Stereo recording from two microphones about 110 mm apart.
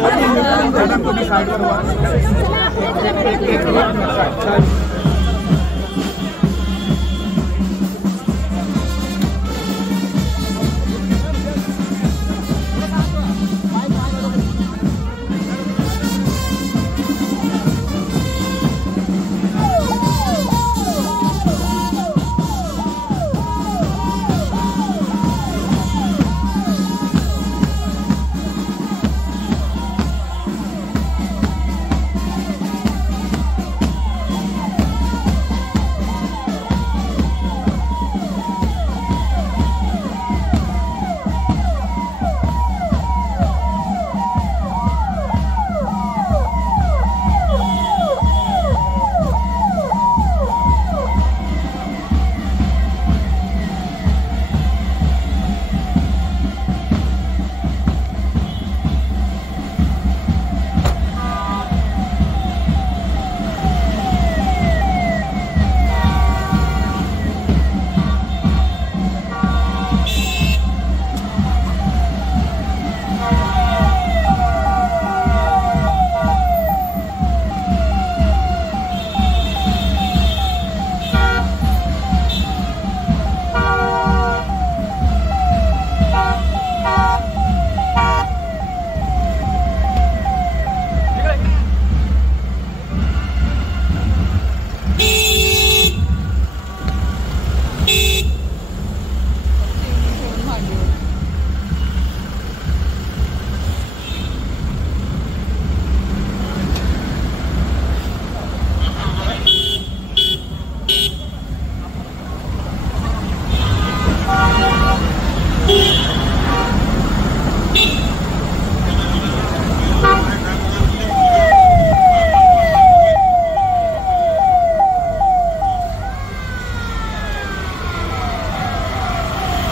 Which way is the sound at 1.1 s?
25° left (ahead or behind).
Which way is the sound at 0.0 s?
25° left (ahead or behind).